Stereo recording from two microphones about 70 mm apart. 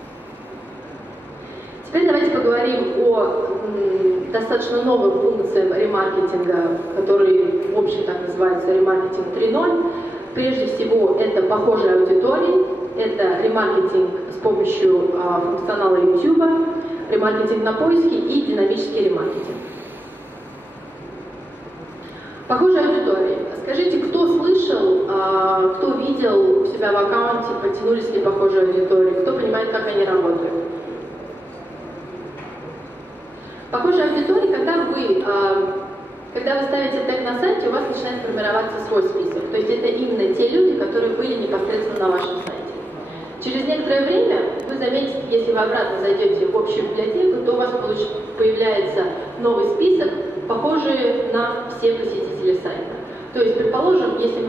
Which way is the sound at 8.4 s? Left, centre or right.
Right.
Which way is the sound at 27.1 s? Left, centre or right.
Right.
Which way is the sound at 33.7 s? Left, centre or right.
Right.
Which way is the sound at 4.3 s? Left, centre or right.
Right.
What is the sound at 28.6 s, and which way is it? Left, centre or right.
A man's voice, right.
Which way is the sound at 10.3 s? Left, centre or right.
Right.